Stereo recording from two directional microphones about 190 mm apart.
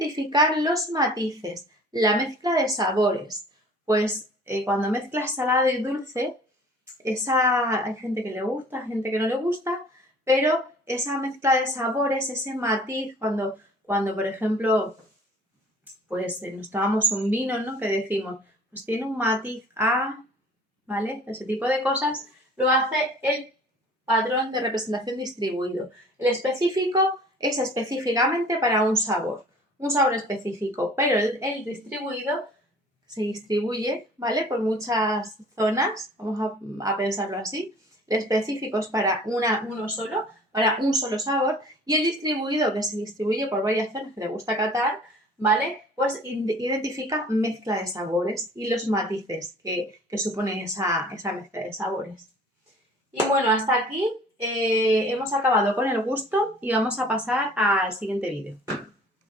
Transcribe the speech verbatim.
identificar los matices, la mezcla de sabores. Pues eh, cuando mezclas salado y dulce, esa, hay gente que le gusta, gente que no le gusta, pero esa mezcla de sabores, ese matiz, cuando, cuando por ejemplo, pues eh, nos tomamos un vino, ¿no? Que decimos, pues tiene un matiz a, ¿vale? Ese tipo de cosas lo hace el patrón de representación distribuido. El específico es específicamente para un sabor, un sabor específico, pero el, el distribuido se distribuye, ¿vale? Por muchas zonas, vamos a, a pensarlo así. El específico es para una, uno solo, para un solo sabor, y el distribuido, que se distribuye por varias zonas que le gusta catar, ¿vale? Pues identifica mezcla de sabores y los matices que, que supone esa, esa mezcla de sabores. Y bueno, hasta aquí eh, hemos acabado con el gusto y vamos a pasar al siguiente vídeo.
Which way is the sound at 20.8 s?
10° right (ahead or behind).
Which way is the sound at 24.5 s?
20° right (ahead or behind).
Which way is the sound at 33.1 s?
20° right (ahead or behind).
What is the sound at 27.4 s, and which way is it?
A woman's voice, 20° right (ahead or behind).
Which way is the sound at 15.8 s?
10° right (ahead or behind).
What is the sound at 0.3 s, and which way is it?
A woman's voice, 20° right (ahead or behind).